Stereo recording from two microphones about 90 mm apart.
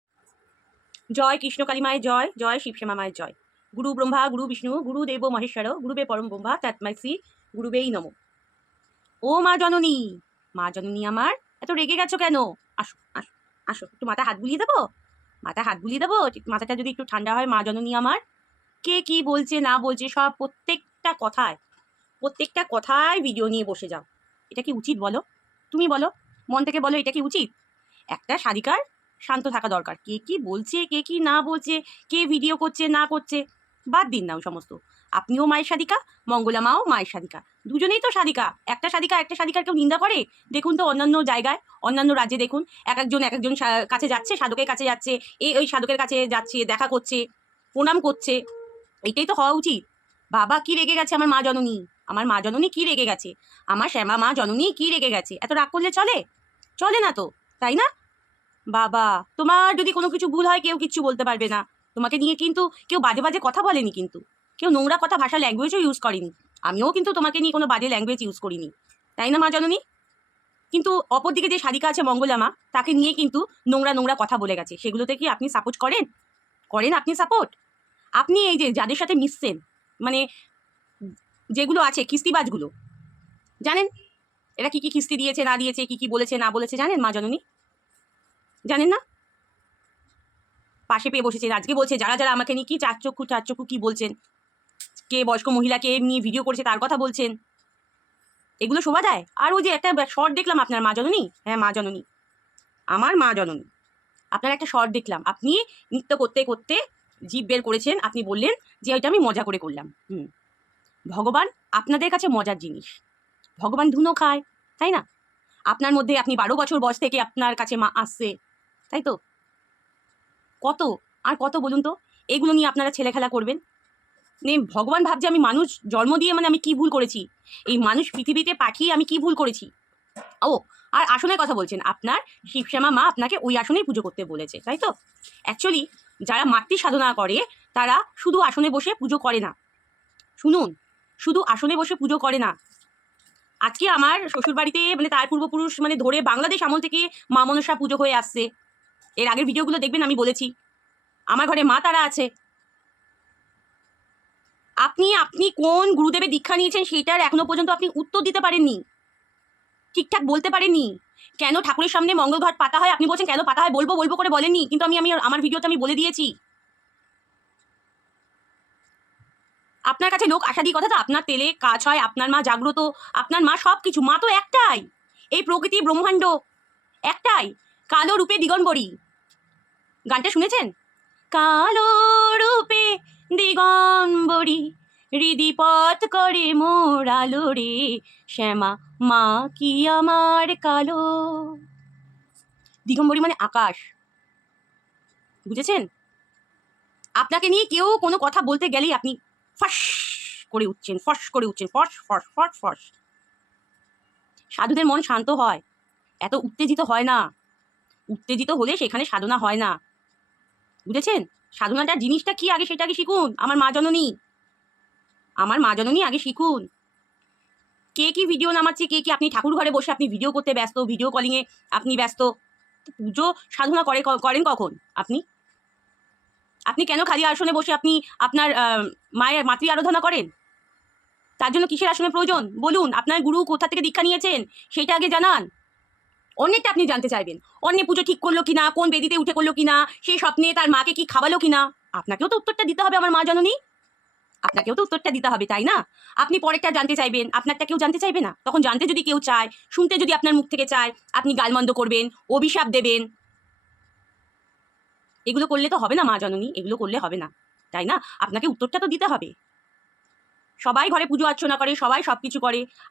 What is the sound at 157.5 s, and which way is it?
A woman's voice, 15° left (ahead or behind).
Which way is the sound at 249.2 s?
10° left (ahead or behind).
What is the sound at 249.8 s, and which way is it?
A woman's voice, 5° left (ahead or behind).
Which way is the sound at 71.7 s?
10° left (ahead or behind).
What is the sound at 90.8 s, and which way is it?
A woman's voice, 5° left (ahead or behind).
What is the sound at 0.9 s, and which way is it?
Speech, 15° left (ahead or behind).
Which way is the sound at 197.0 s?
5° left (ahead or behind).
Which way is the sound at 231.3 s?
10° left (ahead or behind).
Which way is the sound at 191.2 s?
15° left (ahead or behind).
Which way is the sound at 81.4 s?
10° left (ahead or behind).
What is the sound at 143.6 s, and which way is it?
A woman's voice, 5° left (ahead or behind).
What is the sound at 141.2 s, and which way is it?
Speech, 15° left (ahead or behind).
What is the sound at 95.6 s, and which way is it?
Speech, 10° left (ahead or behind).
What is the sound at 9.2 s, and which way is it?
Speech, 15° left (ahead or behind).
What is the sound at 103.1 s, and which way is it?
Speech, 15° right (ahead or behind).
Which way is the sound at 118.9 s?
5° left (ahead or behind).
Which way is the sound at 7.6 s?
Centre (ahead or behind).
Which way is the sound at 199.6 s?
Centre (ahead or behind).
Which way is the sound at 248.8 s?
Centre (ahead or behind).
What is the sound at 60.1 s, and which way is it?
A woman's voice, centre (ahead or behind).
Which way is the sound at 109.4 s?
Centre (ahead or behind).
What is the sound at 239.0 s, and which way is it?
Speech, 5° left (ahead or behind).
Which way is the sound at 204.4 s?
10° left (ahead or behind).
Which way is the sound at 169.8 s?
10° left (ahead or behind).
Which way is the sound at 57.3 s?
Centre (ahead or behind).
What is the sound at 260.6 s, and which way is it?
Speech, 10° left (ahead or behind).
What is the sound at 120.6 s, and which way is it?
A woman's voice, 10° left (ahead or behind).